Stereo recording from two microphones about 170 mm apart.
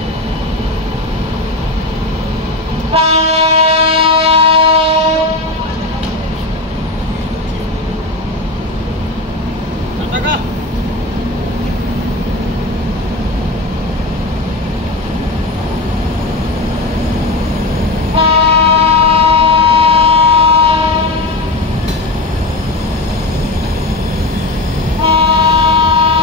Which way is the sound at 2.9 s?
35° right (ahead or behind).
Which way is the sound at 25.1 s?
35° right (ahead or behind).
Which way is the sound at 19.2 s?
35° right (ahead or behind).